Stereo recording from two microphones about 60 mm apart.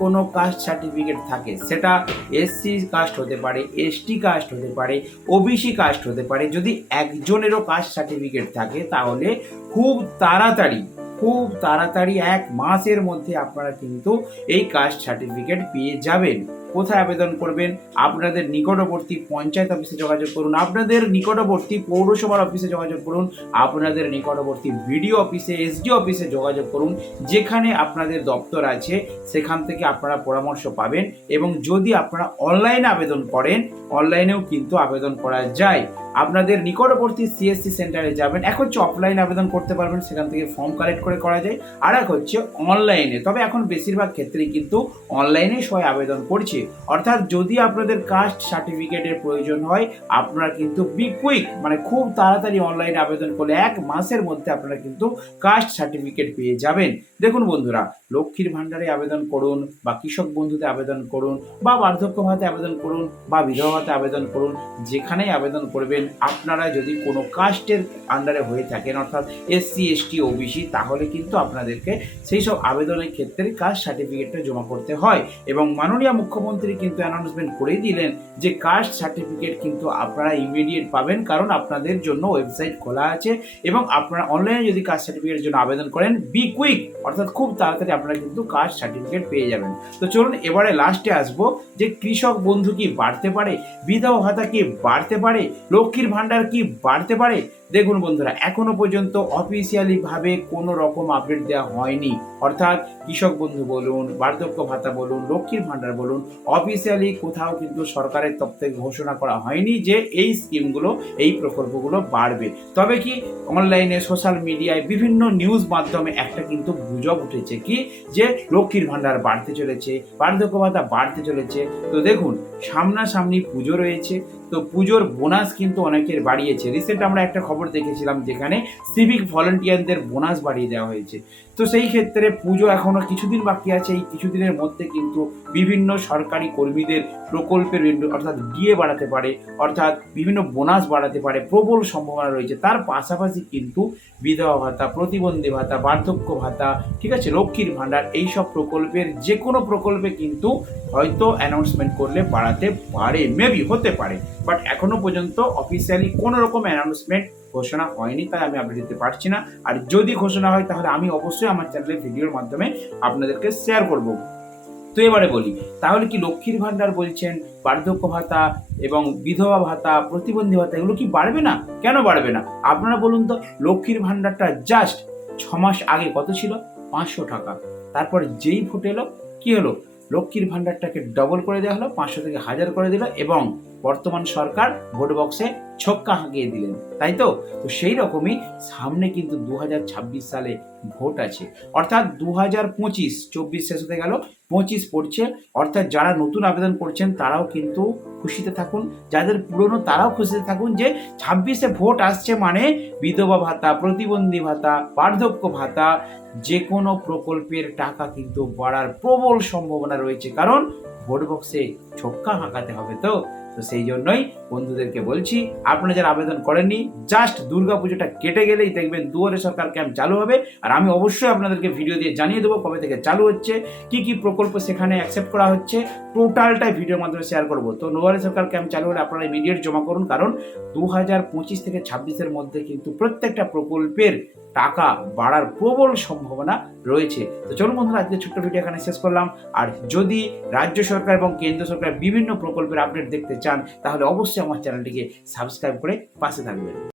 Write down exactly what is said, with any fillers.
কোনো caste certificate থাকে, সেটা এসসি কাস্ট হতে পারে, এসটি কাস্ট হতে পারে, ওবিসি কাস্ট হতে পারে, যদি একজনেরও কাস্ট সার্টিফিকেট থাকে তাহলে খুব তাড়াতাড়ি খুব তাড়াতাড়ি এক মাসের মধ্যে আপনারা কিন্তু এই কাস্ট সার্টিফিকেট পেয়ে যাবেন। কোথায় আবেদন করবেন? আপনাদের নিকটবর্তী পঞ্চায়েত অফিসে যোগাযোগ করুন, আপনাদের নিকটবর্তী পৌরসভার অফিসে যোগাযোগ করুন, আপনাদের নিকটবর্তী বিডিও অফিসে, এসডিও অফিসে যোগাযোগ করুন। যেখানে আপনাদের দপ্তর আছে সেখান থেকে আপনারা পরামর্শ পাবেন। এবং যদি আপনারা অনলাইনে আবেদন করেন, অনলাইনেও কিন্তু আবেদন করা যায়। আপনাদের নিকটবর্তী সিএসসি সেন্টারে যাবেন। এক হচ্ছে অফলাইনে আবেদন করতে পারবেন, সেখান থেকে ফর্ম কালেক্ট করে করা যায়। আর এক হচ্ছে অনলাইনে, তবে এখন বেশিরভাগ ক্ষেত্রেই কিন্তু অনলাইনে সবাই আবেদন করছে। অর্থাৎ যদি আপনাদের কাস্ট সার্টিফিকেটের প্রয়োজন হয়, আপনারা কিন্তু বি কুইক, মানে খুব তাড়াতাড়ি অনলাইনে আবেদন করলে এক মাসের মধ্যে আপনারা কিন্তু কাস্ট সার্টিফিকেট পেয়ে যাবেন। দেখুন বন্ধুরা, লক্ষ্মীর ভাণ্ডারে আবেদন করুন, বা কৃষক বন্ধুতে আবেদন করুন, বা বার্ধক্য ভাতায় আবেদন করুন, বা বিধবা ভাতায় আবেদন করুন, যেখানেই আবেদন করবেন আপনারা যদি কোনো কাস্টের আন্ডারে হয়ে থাকেন, অর্থাৎ এসসি, এসটি, ওবিসি, তাহলে কিন্তু আপনাদেরকে সেই সব আবেদনের ক্ষেত্রে কাস্ট সার্টিফিকেটটা জমা করতে হয়। এবং মাননীয় মুখ্যমন্ত্রী কিন্তু অ্যানাউন্সমেন্ট করে দিলেন যে কাস্ট সার্টিফিকেট কিন্তু আপনারা ইমিডিয়েট পাবেন, কারণ আপনাদের জন্য ওয়েবসাইট খোলা আছে। এবং আপনারা অনলাইনে যদি কাস্ট সার্টিফিকেটের জন্য আবেদন করেন, বি কুইক, অর্থাৎ খুব তাড়াতাড়ি আপনারা কিন্তু কাস্ট সার্টিফিকেট পেয়ে যাবেন। তো চলুন এবারে লাস্টে আসবো যে কৃষক বন্ধু কি বাড়তে পারে, বিধবা ভাতা কি বাড়তে পারে, লক্ষ্মীর ভাণ্ডার কি বাড়তে পারে। দেখুন বন্ধুরা, এখনো পর্যন্ত অফিসিয়ালি ভাবে কোনো রকম আপডেট দেওয়া হয়নি। অর্থাৎ কৃষক বন্ধু বলুন, বার্ধক্য ভাতা বলুন, লক্ষ্মীর ভাণ্ডার বলুন, অফিসিয়ালি কোথাও কিন্তু সরকারের তরফ থেকে ঘোষণা করা হয়নি যে এই স্কিমগুলো, এই প্রকল্পগুলো বাড়বে। তবে কি অনলাইনে, সোশ্যাল মিডিয়ায়, বিভিন্ন নিউজ মাধ্যমে একটা কিন্তু গুজব উঠেছে কি যে লক্ষ্মীর ভাণ্ডার বাড়তে চলেছে, বার্ধক্য ভাতা বাড়তে চলেছে। তো দেখুন, সামনাসামনি পুজো রয়েছে, তো পুজোর বোনাস কিন্তু অনেকের বাড়িয়েছে। রিসেন্ট আমরা একটা খবর দেখেছিলাম যেখানে সিভিক ভলেন্টিয়ারদের বোনাস বাড়িয়ে দেওয়া হয়েছে। তো সেই ক্ষেত্রে পুজো এখনো কিছুদিন বাকি আছে, এই কিছুদিনের মধ্যে কিন্তু বিভিন্ন সরকারি কর্মীদের প্রকল্পের অর্থাৎ ডিএ বাড়াতে পারে, অর্থাৎ বিভিন্ন বোনাস বাড়াতে পারে, প্রবল সম্ভাবনা রয়েছে। তার পাশাপাশি কিন্তু বিধবা ভাতা, প্রতিবন্ধী ভাতা, বার্ধক্য ভাতা, ঠিক আছে, লক্ষ্মীর ভাণ্ডার, এইসব প্রকল্পের যে কোনো প্রকল্পে কিন্তু হয়তো অ্যানাউন্সমেন্ট করলে বাড়াতে পারে, মেবি হতে পারে। বাট এখনো পর্যন্ত অফিসিয়ালি কোনো রকম অ্যানাউন্সমেন্ট ঘোষণা হয়নি, তাই আমি আপডেট দিতে পারছি না। আর যদি ঘোষণা হয় তাহলে আমি অবশ্যই আমার চ্যানেলে ভিডিওর মাধ্যমে আপনাদেরকে শেয়ার করব। তো এবারে বলি, তাহলে কি লক্ষ্মীর ভাণ্ডার বলছেন, বার্ধক্য ভাতা এবং বিধবা ভাতা, প্রতিবন্ধী ভাতা, এগুলো কি বাড়বে না? কেন বাড়বে না আপনারা বলুন তো? লক্ষ্মীর ভাণ্ডারটা জাস্ট ছ মাস আগে কত ছিল? পাঁচশো টাকা। তারপর যেই ভোট এলো কি হলো? লক্ষ্মীর ভাণ্ডারটাকে ডবল করে দেওয়া হলো, পাঁচশো থেকে হাজার করে দিল, এবং বর্তমান সরকার ভোট বক্সে ছক্কা হাঁকিয়ে দিলেন, তাই তো? তো সেই রকমই সামনে কিন্তু দু হাজার ছাব্বিশ সালে ভোট আছে, অর্থাৎ দু হাজার পঁচিশ চব্বিশ শেষ হতে গেল, পঁচিশ পড়ছে। অর্থাৎ যারা নতুন আবেদন করছেন তারাও কিন্তু খুশিতে থাকুন, যাদের পুরনো তারাও খুশিতে থাকুন যে ছাব্বিশে ভোট আসছে, মানে বিধবা ভাতা, প্রতিবন্ধী ভাতা, বার্ধক্য ভাতা, যে কোনো প্রকল্পের টাকা কিন্তু বাড়ার প্রবল সম্ভাবনা রয়েছে, কারণ ভোট বক্সে ছক্কা হাঁকাতে হবে। তো তো সেই জন্যই বন্ধুদেরকে বলছি, আপনারা যারা আবেদন করেননি, জাস্ট দুর্গা পুজোটা কেটে গেলেই দেখবেন দুয়ারে সরকার ক্যাম্প চালু হবে। আর আমি অবশ্যই আপনাদেরকে ভিডিও দিয়ে জানিয়ে দেবো কবে থেকে চালু হচ্ছে, কি কি প্রকল্প সেখানে অ্যাকসেপ্ট করা হচ্ছে, টোটালটাই ভিডিওর মাধ্যমে শেয়ার করবো। তো দুয়ারে সরকার ক্যাম্প চালু হলে আপনারা ইমিডিয়েট জমা করুন, কারণ দু হাজার পঁচিশ থেকে ছাব্বিশের মধ্যে কিন্তু প্রত্যেকটা প্রকল্পের টাকা বাড়ার প্রবল সম্ভাবনা রয়েছে। তো চলুন বন্ধুরা, আজকে ছোট্ট ভিডিও এখানে শেষ করলাম। আর যদি রাজ্য সরকার এবং কেন্দ্র সরকার বিভিন্ন প্রকল্পের আপডেট দেখতে চান, তাহলে অবশ্যই আমার চ্যানেলটিকে সাবস্ক্রাইব করে পাশে থাকবেন।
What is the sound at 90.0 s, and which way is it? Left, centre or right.
Speech, left.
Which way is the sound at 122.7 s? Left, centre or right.
Centre.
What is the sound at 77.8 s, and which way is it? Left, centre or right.
Speech, left.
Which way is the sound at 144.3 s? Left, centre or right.
Left.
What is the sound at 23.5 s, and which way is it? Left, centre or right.
Speech, centre.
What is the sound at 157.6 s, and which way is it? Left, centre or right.
Speech, centre.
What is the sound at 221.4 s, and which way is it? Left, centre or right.
Speech, centre.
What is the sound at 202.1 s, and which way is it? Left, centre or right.
Speech, centre.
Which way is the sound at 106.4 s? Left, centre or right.
Centre.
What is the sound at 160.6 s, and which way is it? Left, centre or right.
Speech, left.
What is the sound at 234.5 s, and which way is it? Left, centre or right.
Speech, centre.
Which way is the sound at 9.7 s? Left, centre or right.
Left.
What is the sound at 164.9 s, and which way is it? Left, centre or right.
Speech, centre.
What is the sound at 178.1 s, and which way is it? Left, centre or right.
Speech, centre.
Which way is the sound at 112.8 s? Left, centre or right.
Left.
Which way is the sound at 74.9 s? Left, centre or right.
Centre.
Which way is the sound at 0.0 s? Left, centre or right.
Centre.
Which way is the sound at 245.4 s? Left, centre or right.
Centre.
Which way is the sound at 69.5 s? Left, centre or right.
Left.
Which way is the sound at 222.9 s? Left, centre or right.
Centre.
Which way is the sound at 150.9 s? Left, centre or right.
Left.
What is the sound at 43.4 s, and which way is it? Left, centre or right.
Speech, left.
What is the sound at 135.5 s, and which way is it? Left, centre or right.
Speech, left.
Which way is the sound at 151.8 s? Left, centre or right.
Centre.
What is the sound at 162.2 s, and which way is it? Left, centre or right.
Speech, centre.